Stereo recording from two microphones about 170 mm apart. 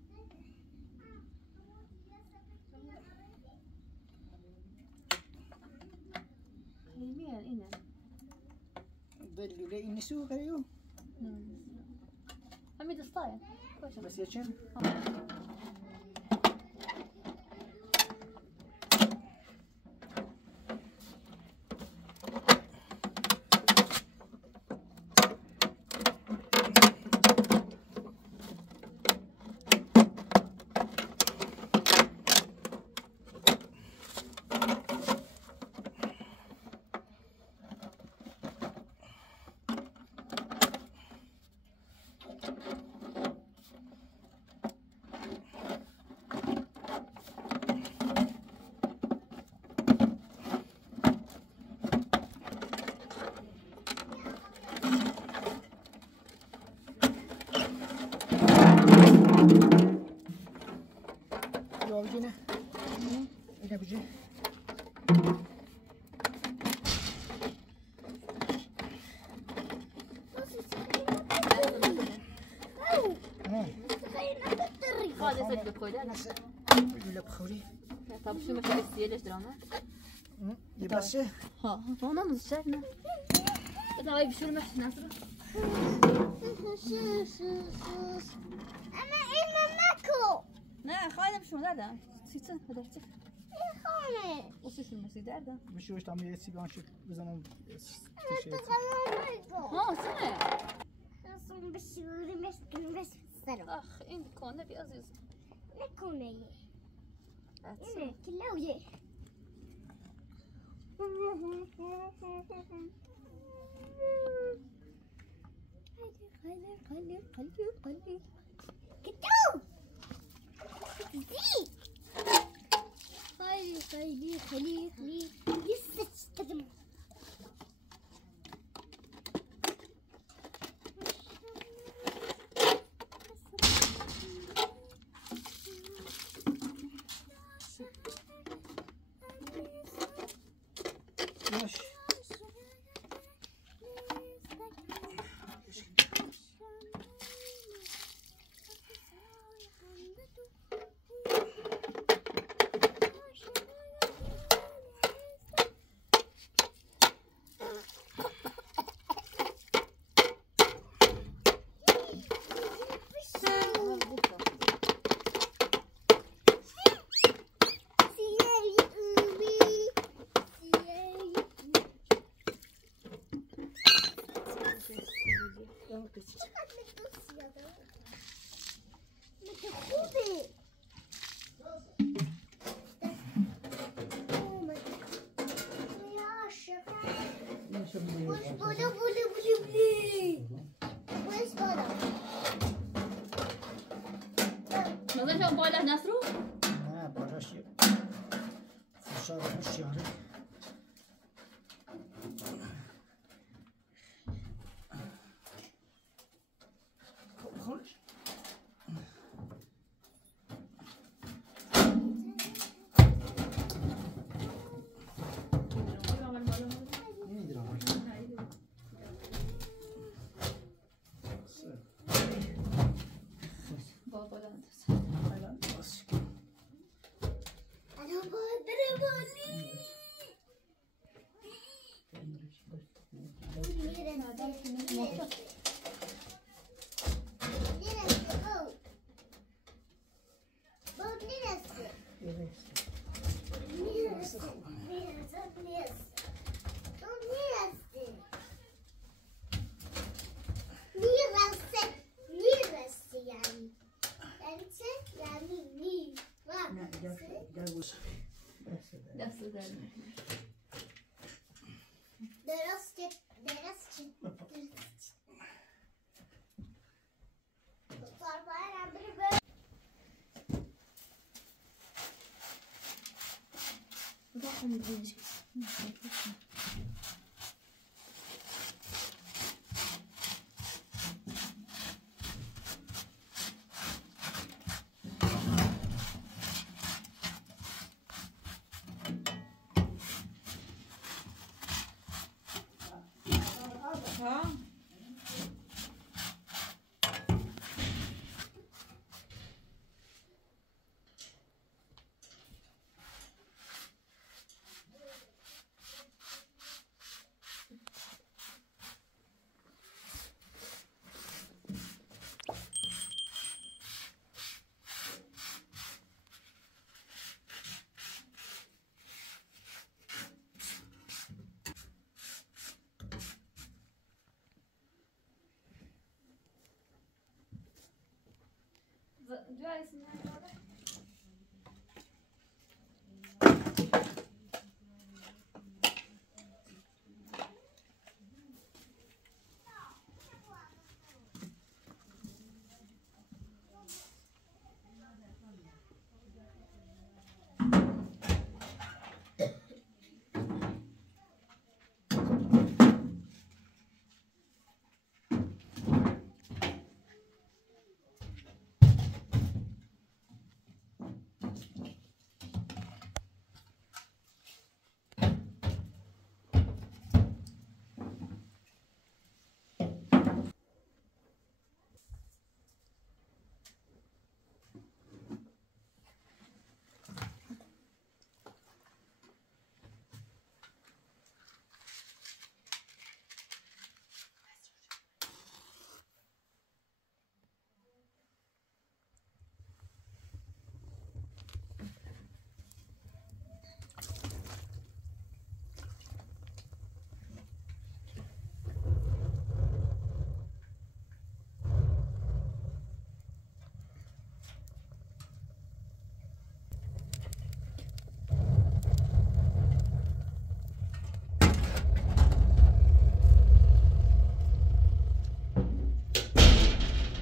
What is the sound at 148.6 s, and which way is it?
Drip, centre (ahead or behind).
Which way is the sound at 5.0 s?
5° left (ahead or behind).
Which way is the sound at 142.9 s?
Centre (ahead or behind).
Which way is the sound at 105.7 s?
55° right (ahead or behind).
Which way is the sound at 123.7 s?
Centre (ahead or behind).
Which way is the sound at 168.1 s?
55° right (ahead or behind).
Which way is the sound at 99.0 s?
10° right (ahead or behind).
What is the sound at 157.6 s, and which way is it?
Water, 15° left (ahead or behind).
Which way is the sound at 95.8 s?
10° right (ahead or behind).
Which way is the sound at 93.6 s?
30° right (ahead or behind).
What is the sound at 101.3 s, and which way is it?
Speech, 60° right (ahead or behind).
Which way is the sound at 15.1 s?
15° left (ahead or behind).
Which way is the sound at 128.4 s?
5° right (ahead or behind).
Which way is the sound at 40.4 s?
5° right (ahead or behind).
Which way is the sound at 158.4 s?
10° left (ahead or behind).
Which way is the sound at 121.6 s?
10° right (ahead or behind).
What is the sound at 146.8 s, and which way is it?
Water, 10° left (ahead or behind).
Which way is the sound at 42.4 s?
5° right (ahead or behind).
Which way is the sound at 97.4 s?
5° left (ahead or behind).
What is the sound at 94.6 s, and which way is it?
Speech, 25° left (ahead or behind).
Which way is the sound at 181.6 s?
40° right (ahead or behind).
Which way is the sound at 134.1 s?
15° right (ahead or behind).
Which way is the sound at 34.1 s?
10° left (ahead or behind).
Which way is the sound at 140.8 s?
Centre (ahead or behind).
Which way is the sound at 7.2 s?
Centre (ahead or behind).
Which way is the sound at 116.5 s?
55° right (ahead or behind).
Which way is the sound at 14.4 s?
10° right (ahead or behind).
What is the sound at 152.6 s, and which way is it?
Cat, 10° right (ahead or behind).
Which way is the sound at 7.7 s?
10° left (ahead or behind).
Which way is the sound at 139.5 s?
Centre (ahead or behind).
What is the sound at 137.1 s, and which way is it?
Music, 20° right (ahead or behind).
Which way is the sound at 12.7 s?
10° right (ahead or behind).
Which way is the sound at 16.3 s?
Centre (ahead or behind).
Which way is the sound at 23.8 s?
10° left (ahead or behind).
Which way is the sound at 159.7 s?
Centre (ahead or behind).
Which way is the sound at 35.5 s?
5° left (ahead or behind).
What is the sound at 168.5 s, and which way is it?
Hands, 70° right (ahead or behind).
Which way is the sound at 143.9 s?
5° left (ahead or behind).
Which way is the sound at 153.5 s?
5° right (ahead or behind).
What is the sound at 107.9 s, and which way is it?
Speech, 55° right (ahead or behind).